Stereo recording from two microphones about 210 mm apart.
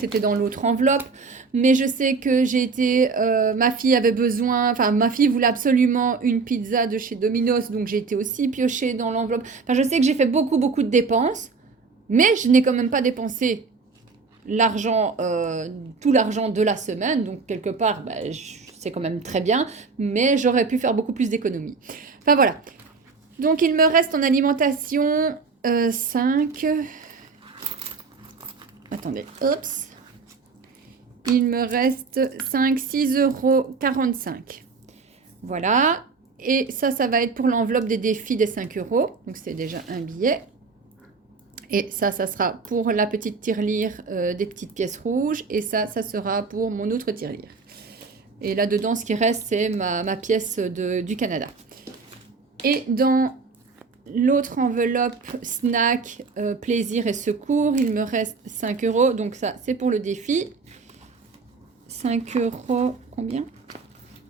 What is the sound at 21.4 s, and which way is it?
Speech, 40° right (ahead or behind).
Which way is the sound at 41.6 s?
40° right (ahead or behind).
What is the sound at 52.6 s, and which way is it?
A woman's voice, 45° right (ahead or behind).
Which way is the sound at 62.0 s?
30° right (ahead or behind).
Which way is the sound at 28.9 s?
40° right (ahead or behind).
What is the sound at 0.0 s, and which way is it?
Speech, 45° right (ahead or behind).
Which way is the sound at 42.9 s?
40° right (ahead or behind).